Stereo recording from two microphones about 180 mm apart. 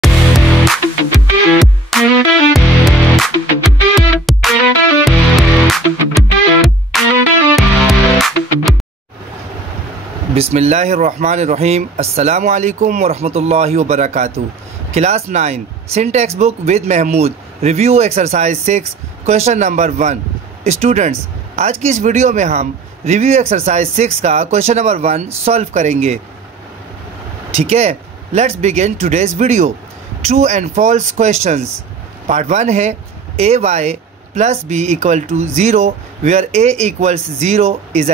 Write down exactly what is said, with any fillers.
बिस्मिल्लाहिर्रहमानिर्रहीम। अस्सलामु अलैकुम वरहमतुल्लाहि वबरकातुहू। Class nine syntax book with Mahmood review exercise six question number one. Students, आज की इस वीडियो में हम रिव्यू एक्सरसाइज सिक्स का क्वेश्चन नंबर वन सॉल्व करेंगे। ठीक है, let's begin today's video. True and false questions. Part one है ए Y plus B equal to zero where A equals zero is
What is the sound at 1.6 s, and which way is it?
Music, centre (ahead or behind).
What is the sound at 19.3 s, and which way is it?
Speech, 40° right (ahead or behind).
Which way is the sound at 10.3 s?
35° right (ahead or behind).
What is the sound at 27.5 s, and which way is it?
Speech, 35° right (ahead or behind).